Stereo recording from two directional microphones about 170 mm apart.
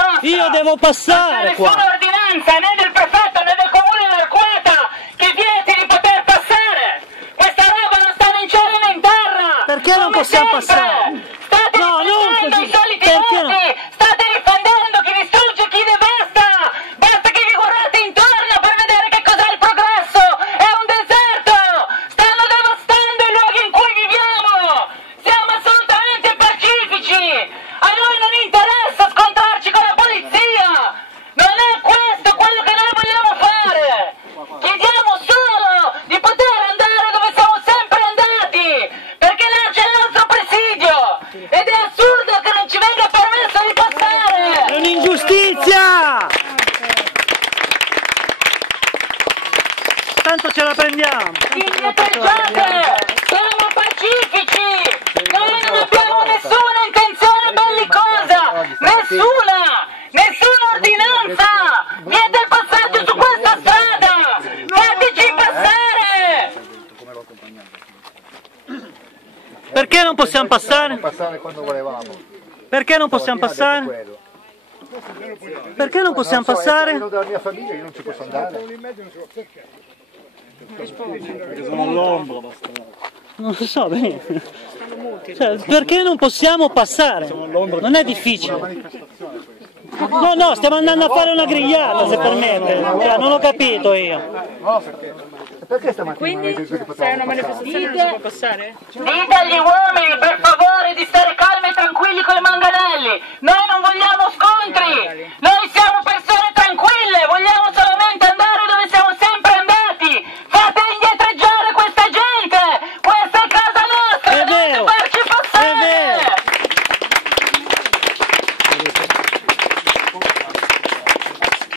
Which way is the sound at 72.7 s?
5° left (ahead or behind).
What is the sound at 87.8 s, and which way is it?
A man's voice, 30° left (ahead or behind).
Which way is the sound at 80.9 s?
55° left (ahead or behind).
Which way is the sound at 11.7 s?
40° left (ahead or behind).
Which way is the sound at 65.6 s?
45° left (ahead or behind).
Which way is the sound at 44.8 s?
30° left (ahead or behind).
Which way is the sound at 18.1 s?
50° left (ahead or behind).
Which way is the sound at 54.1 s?
45° left (ahead or behind).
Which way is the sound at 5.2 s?
50° left (ahead or behind).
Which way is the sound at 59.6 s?
40° left (ahead or behind).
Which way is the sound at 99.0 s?
40° left (ahead or behind).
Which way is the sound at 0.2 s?
40° left (ahead or behind).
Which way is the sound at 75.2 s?
50° left (ahead or behind).